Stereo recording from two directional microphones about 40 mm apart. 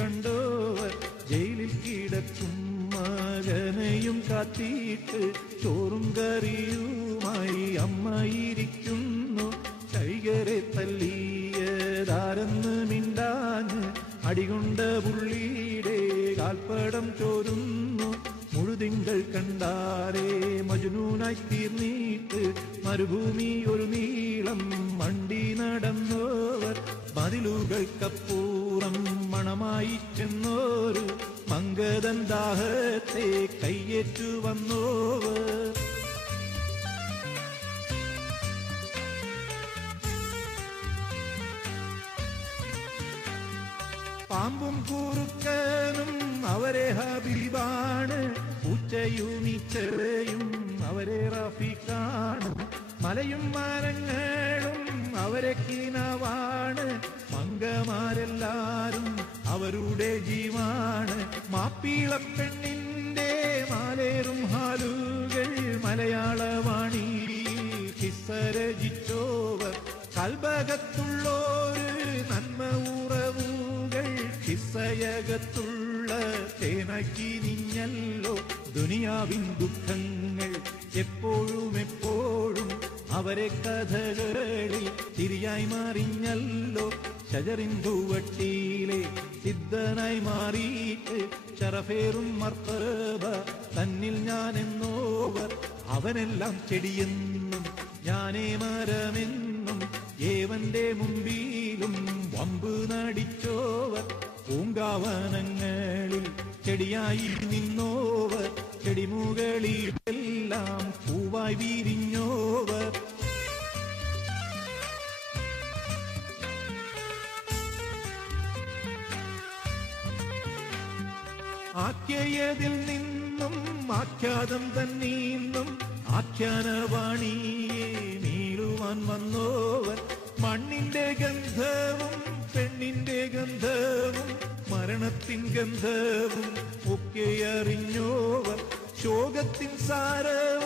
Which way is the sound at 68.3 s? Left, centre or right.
Left.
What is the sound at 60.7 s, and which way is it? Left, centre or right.
Music, left.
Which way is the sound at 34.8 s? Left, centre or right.
Centre.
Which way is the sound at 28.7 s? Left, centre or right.
Left.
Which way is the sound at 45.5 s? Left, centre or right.
Left.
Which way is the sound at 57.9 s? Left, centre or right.
Left.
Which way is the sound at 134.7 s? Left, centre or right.
Left.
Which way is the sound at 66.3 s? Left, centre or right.
Left.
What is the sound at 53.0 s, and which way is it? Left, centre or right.
Music, left.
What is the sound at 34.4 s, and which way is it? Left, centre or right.
Music, left.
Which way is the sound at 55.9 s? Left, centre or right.
Left.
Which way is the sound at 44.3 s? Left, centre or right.
Centre.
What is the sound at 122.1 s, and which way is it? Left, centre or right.
Music, centre.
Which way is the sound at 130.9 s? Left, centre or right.
Left.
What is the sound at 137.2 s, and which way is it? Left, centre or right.
Music, left.